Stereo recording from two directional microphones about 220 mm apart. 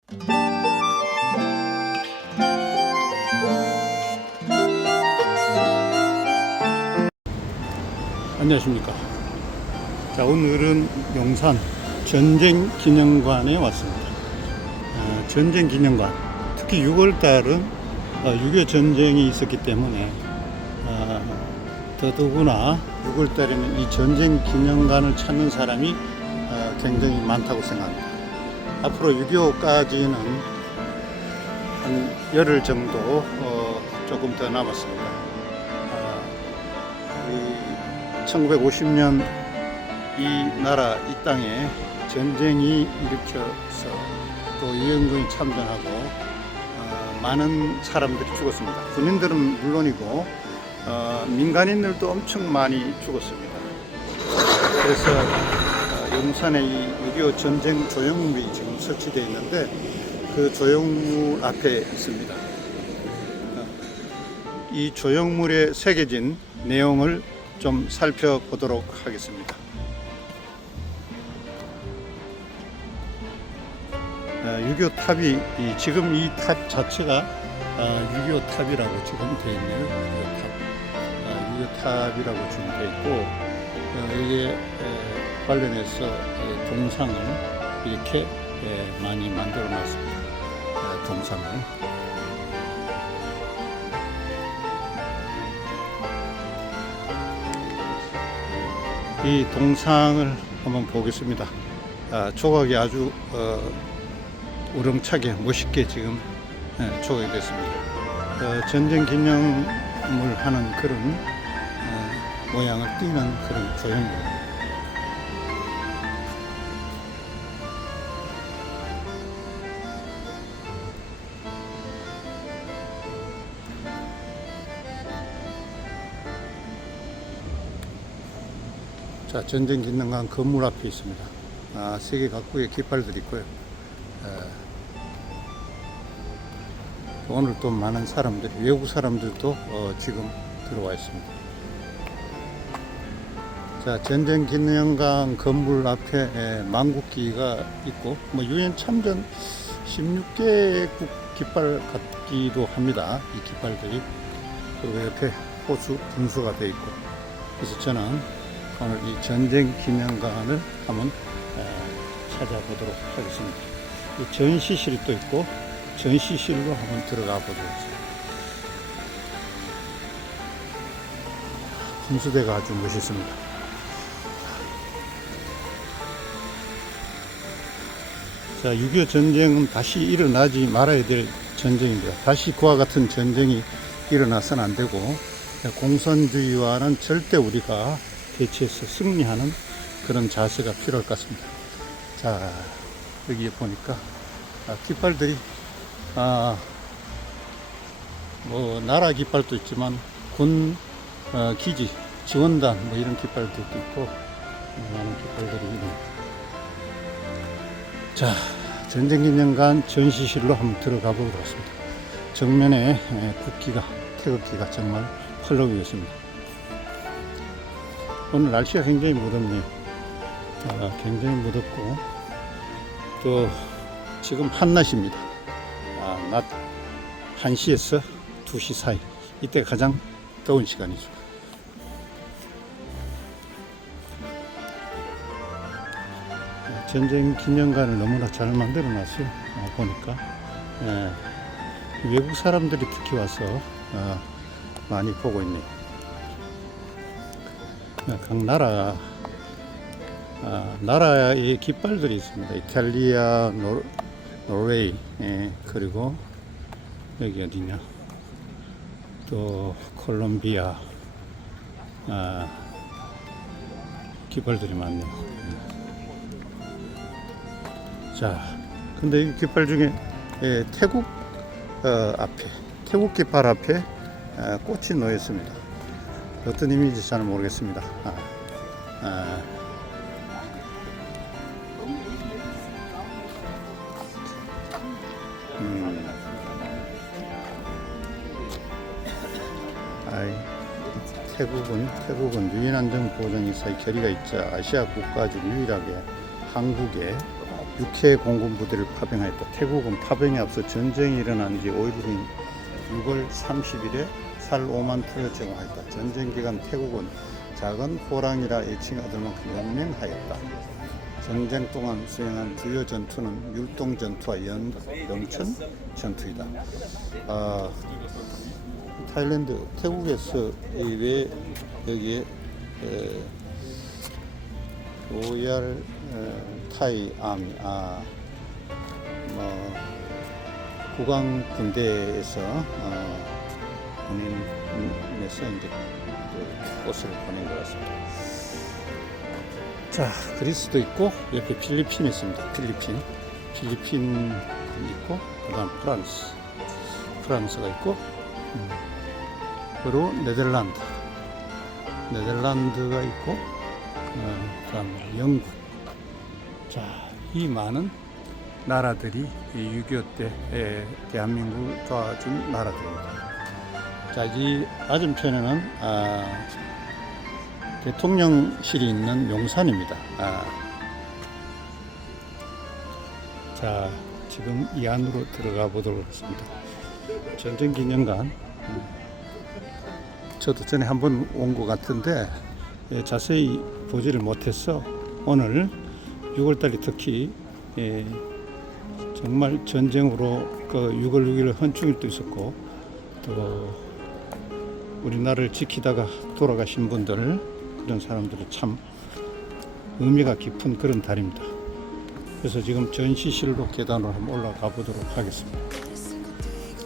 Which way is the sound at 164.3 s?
30° right (ahead or behind).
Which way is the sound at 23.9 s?
20° right (ahead or behind).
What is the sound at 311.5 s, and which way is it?
Speech, 15° right (ahead or behind).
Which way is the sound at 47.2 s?
5° left (ahead or behind).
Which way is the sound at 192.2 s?
15° right (ahead or behind).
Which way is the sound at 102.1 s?
Centre (ahead or behind).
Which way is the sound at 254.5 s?
20° right (ahead or behind).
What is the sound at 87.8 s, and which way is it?
Music, 30° right (ahead or behind).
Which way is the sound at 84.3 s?
20° right (ahead or behind).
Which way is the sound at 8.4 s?
25° right (ahead or behind).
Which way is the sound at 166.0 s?
30° right (ahead or behind).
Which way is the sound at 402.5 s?
35° right (ahead or behind).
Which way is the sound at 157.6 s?
25° right (ahead or behind).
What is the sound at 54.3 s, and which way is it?
Mechanisms, 15° left (ahead or behind).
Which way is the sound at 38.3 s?
15° right (ahead or behind).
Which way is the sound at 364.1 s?
25° right (ahead or behind).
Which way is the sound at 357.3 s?
30° right (ahead or behind).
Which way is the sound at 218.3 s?
20° right (ahead or behind).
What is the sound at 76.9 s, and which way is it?
Music, 30° right (ahead or behind).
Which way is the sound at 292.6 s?
20° right (ahead or behind).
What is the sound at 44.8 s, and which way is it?
Speech, 15° left (ahead or behind).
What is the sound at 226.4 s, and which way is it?
Speech, 25° right (ahead or behind).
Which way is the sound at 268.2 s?
20° right (ahead or behind).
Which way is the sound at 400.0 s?
35° right (ahead or behind).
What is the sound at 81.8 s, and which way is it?
Speech, 20° right (ahead or behind).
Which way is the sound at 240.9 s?
25° right (ahead or behind).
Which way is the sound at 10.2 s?
40° right (ahead or behind).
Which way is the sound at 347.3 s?
25° right (ahead or behind).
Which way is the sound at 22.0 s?
35° right (ahead or behind).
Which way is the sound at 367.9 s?
25° right (ahead or behind).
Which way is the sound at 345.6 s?
25° right (ahead or behind).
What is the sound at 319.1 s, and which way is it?
A man's voice, 15° right (ahead or behind).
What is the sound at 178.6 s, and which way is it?
Speech, 30° right (ahead or behind).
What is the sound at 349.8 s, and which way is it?
Speech, 20° right (ahead or behind).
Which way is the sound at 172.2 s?
20° right (ahead or behind).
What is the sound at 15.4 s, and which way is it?
Speech, 40° right (ahead or behind).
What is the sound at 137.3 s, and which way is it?
Speech, 20° right (ahead or behind).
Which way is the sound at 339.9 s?
15° right (ahead or behind).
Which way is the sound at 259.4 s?
30° right (ahead or behind).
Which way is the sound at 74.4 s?
10° left (ahead or behind).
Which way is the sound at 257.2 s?
25° right (ahead or behind).